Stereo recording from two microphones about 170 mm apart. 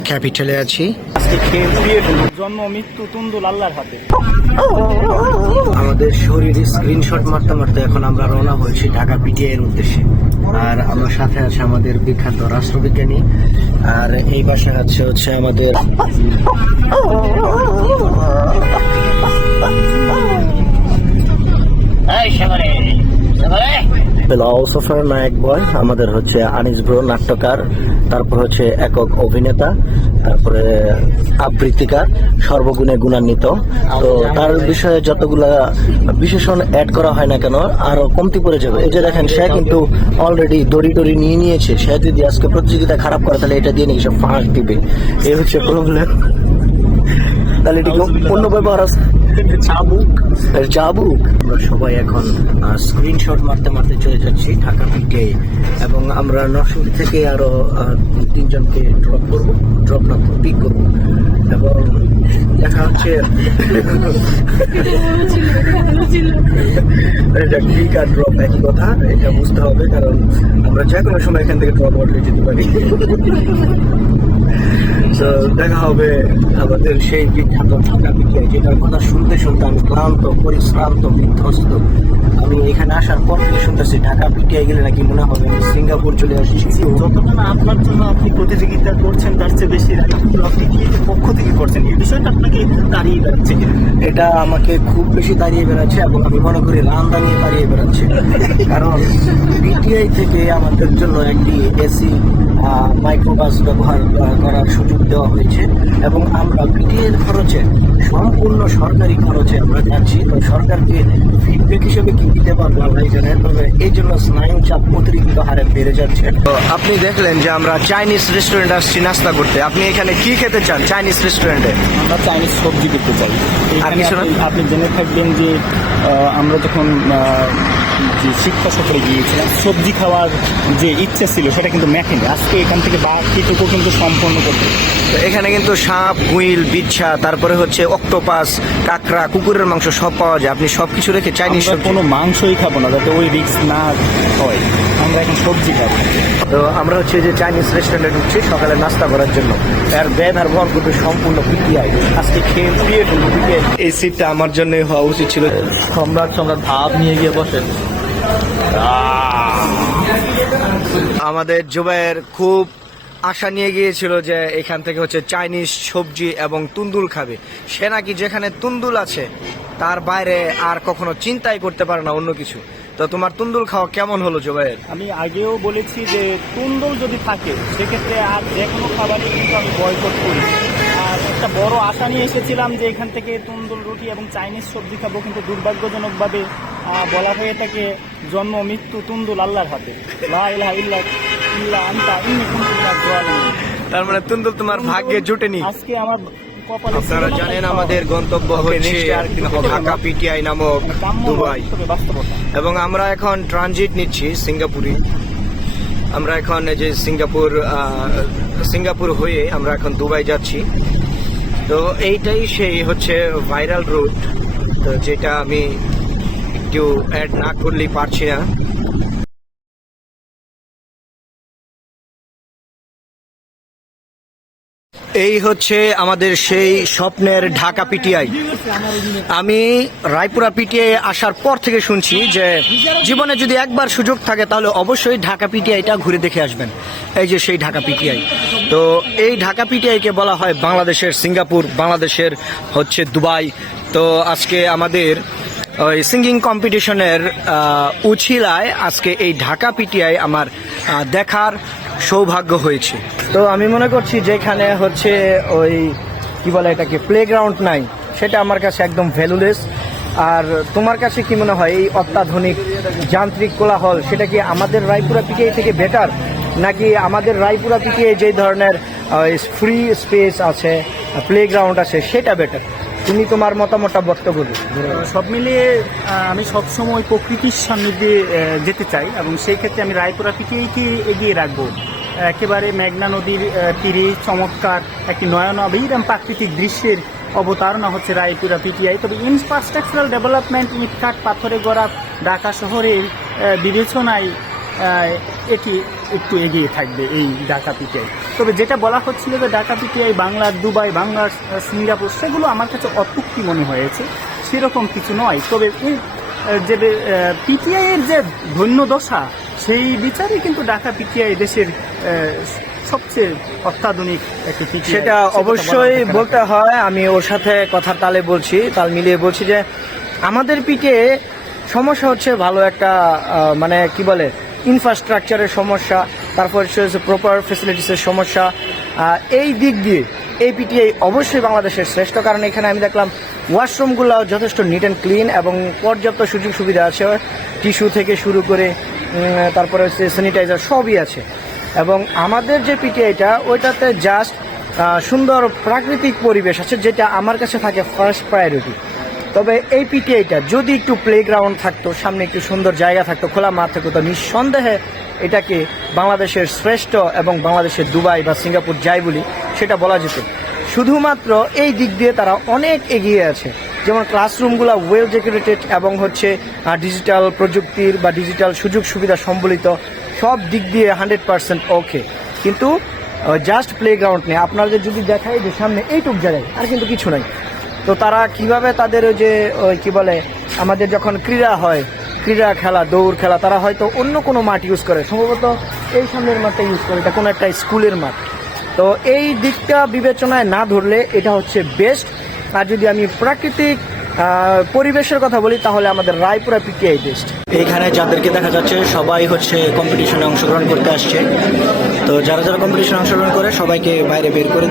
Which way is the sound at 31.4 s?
Centre (ahead or behind).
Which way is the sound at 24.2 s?
15° right (ahead or behind).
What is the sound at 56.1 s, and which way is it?
Speech, 5° right (ahead or behind).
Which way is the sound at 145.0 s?
45° right (ahead or behind).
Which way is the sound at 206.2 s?
Centre (ahead or behind).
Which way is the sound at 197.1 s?
Centre (ahead or behind).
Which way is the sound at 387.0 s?
Centre (ahead or behind).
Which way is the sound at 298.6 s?
5° right (ahead or behind).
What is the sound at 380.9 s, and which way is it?
Speech, 5° right (ahead or behind).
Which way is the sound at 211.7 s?
Centre (ahead or behind).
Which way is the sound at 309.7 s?
15° right (ahead or behind).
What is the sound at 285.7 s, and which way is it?
Speech, 20° right (ahead or behind).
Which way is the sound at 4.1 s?
Centre (ahead or behind).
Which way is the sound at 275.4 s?
10° right (ahead or behind).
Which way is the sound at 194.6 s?
5° left (ahead or behind).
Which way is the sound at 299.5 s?
20° right (ahead or behind).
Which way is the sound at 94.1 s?
Centre (ahead or behind).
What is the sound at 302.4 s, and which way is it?
Speech, 15° right (ahead or behind).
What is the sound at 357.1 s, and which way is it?
A man's voice, centre (ahead or behind).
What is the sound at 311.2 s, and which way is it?
Speech, 10° right (ahead or behind).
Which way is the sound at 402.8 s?
10° left (ahead or behind).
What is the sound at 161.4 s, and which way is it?
Speech, centre (ahead or behind).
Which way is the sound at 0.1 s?
Centre (ahead or behind).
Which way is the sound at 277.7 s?
20° right (ahead or behind).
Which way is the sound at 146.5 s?
Centre (ahead or behind).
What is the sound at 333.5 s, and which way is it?
A man's voice, centre (ahead or behind).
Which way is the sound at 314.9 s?
Centre (ahead or behind).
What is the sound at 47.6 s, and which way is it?
Speech, 15° right (ahead or behind).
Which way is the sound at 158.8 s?
Centre (ahead or behind).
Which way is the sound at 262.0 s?
Centre (ahead or behind).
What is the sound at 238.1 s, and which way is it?
Speech, centre (ahead or behind).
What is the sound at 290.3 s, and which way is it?
Speech, 20° right (ahead or behind).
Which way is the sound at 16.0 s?
Centre (ahead or behind).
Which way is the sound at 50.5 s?
Centre (ahead or behind).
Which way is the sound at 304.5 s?
15° right (ahead or behind).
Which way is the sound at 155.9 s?
10° right (ahead or behind).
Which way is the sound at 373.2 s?
Centre (ahead or behind).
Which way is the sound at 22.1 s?
Centre (ahead or behind).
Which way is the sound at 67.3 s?
Centre (ahead or behind).